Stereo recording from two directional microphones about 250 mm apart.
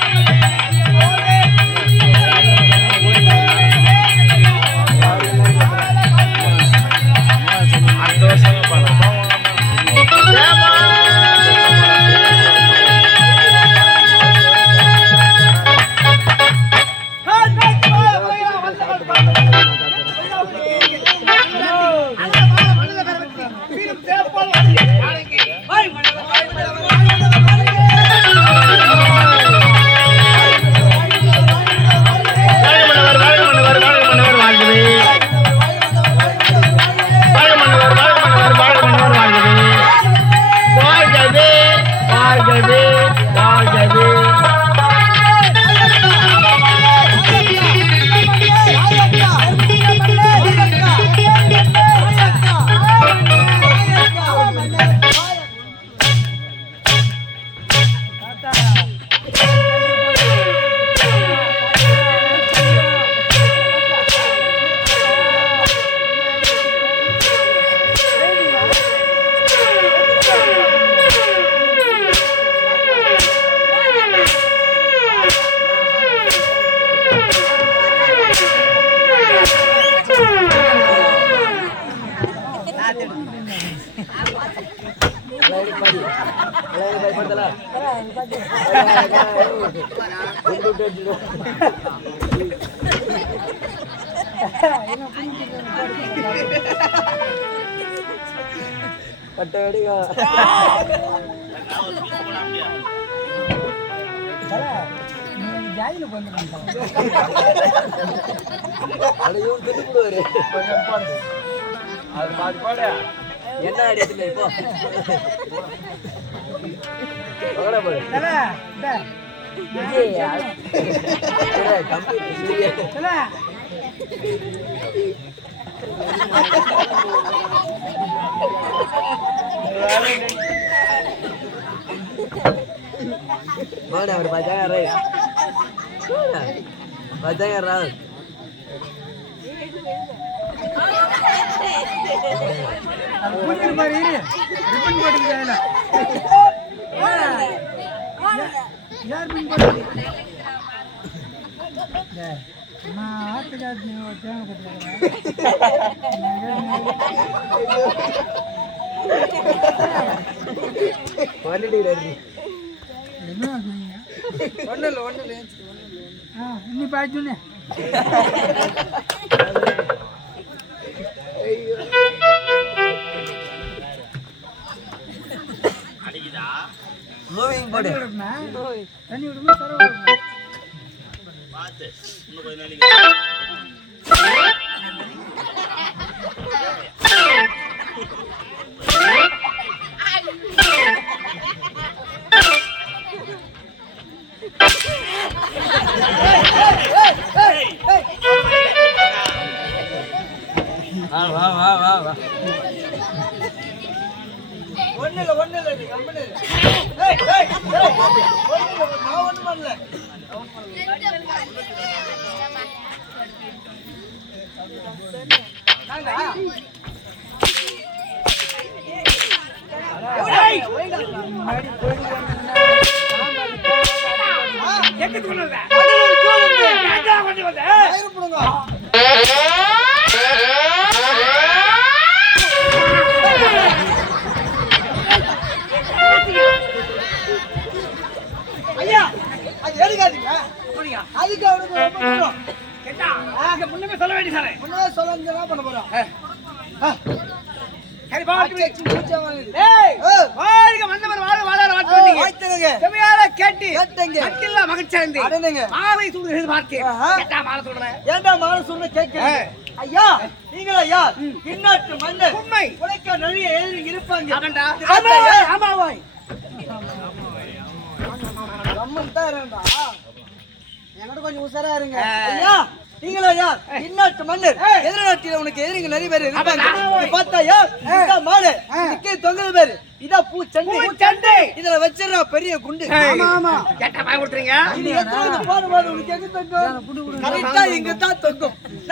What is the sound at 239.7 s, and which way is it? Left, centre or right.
Chatter, centre.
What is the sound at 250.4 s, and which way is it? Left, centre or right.
Speech, centre.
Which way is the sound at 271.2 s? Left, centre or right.
Centre.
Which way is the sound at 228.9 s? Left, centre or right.
Centre.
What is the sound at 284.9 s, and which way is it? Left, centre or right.
Speech, centre.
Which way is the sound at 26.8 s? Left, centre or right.
Centre.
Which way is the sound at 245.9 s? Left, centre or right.
Centre.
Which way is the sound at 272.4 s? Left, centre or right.
Centre.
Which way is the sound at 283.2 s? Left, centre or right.
Centre.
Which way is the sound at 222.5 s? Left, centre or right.
Centre.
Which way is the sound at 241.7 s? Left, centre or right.
Centre.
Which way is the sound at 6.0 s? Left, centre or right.
Centre.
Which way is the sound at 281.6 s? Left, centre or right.
Centre.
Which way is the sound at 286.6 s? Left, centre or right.
Centre.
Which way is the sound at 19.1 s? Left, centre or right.
Centre.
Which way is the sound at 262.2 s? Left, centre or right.
Centre.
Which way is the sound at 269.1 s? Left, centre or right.
Centre.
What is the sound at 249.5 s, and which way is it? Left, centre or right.
Speech, centre.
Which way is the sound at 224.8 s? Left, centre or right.
Centre.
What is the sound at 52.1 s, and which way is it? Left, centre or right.
Music, centre.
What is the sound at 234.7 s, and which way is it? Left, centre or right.
Chatter, centre.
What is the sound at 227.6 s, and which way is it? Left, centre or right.
Speech, centre.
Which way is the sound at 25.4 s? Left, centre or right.
Centre.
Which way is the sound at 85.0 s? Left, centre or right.
Centre.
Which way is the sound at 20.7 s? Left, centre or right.
Centre.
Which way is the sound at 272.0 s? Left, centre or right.
Centre.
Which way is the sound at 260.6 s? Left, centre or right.
Centre.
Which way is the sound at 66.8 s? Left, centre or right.
Centre.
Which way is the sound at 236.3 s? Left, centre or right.
Centre.